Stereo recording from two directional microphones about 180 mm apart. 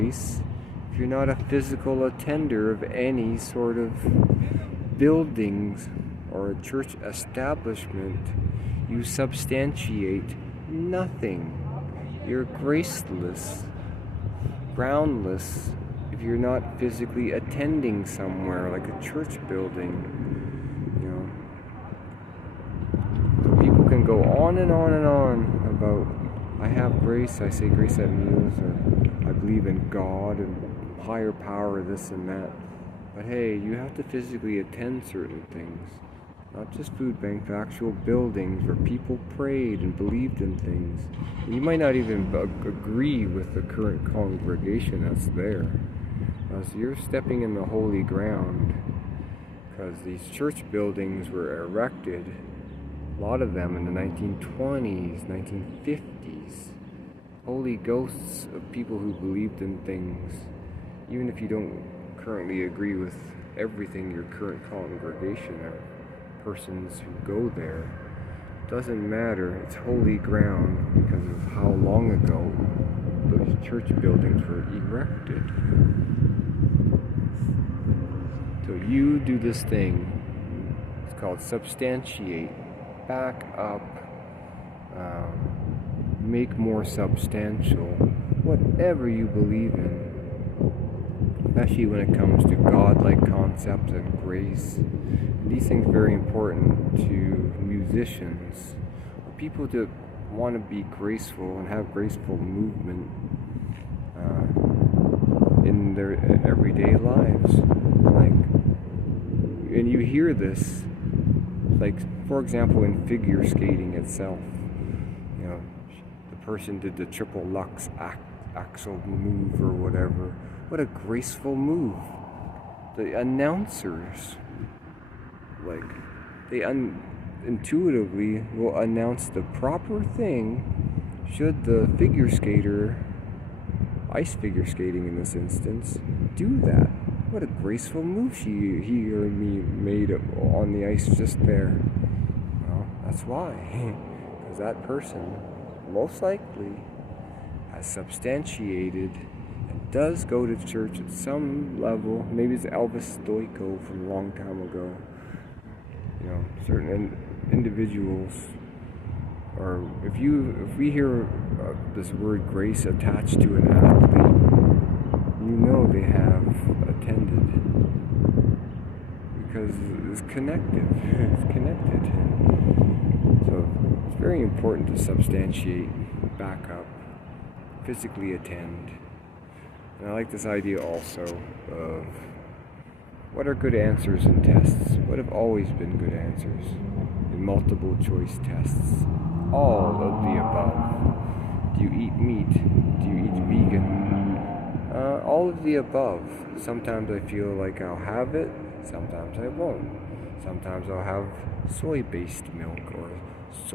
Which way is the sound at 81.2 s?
10° right (ahead or behind).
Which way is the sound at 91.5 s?
Centre (ahead or behind).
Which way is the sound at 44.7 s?
10° right (ahead or behind).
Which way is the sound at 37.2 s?
5° right (ahead or behind).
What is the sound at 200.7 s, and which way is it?
Speech, 5° right (ahead or behind).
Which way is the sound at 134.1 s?
Centre (ahead or behind).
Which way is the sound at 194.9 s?
5° right (ahead or behind).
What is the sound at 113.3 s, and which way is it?
Speech, 5° right (ahead or behind).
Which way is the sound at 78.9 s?
Centre (ahead or behind).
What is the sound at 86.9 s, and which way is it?
Speech, 5° right (ahead or behind).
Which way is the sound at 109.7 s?
5° right (ahead or behind).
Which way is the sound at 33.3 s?
5° right (ahead or behind).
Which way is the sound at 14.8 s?
5° right (ahead or behind).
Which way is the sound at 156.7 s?
5° left (ahead or behind).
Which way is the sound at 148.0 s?
Centre (ahead or behind).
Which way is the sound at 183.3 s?
Centre (ahead or behind).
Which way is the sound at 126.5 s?
5° right (ahead or behind).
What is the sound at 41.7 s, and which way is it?
Speech, 5° right (ahead or behind).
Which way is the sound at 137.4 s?
Centre (ahead or behind).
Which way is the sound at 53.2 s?
5° right (ahead or behind).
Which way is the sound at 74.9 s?
Centre (ahead or behind).